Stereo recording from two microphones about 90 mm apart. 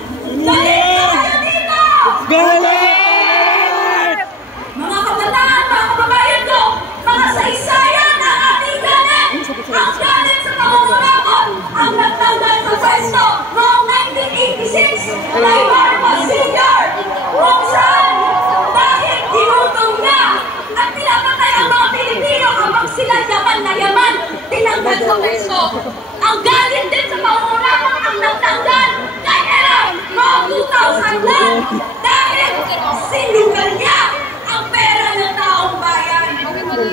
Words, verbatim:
Galit! Mga kabataan, mga kababayan ko, mga saysayang ang ating galit! Ang galit sa pangungurako ang nagtanggal sa pwesto noong nineteen eighty-six kay Marcos Senior Kung saan dahil ginutong niya at pinapatay ang mga Pilipino habang sila yaman na yaman tinanggal sa pwesto. Ang galit din sa pangungurako ang nagtanggal kay Erap noong two thousand one dahil sinugal niya ang pera ng taong bayan.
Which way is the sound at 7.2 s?
25° right (ahead or behind).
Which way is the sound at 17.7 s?
25° right (ahead or behind).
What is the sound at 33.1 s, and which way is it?
Music, 25° right (ahead or behind).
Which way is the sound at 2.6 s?
65° left (ahead or behind).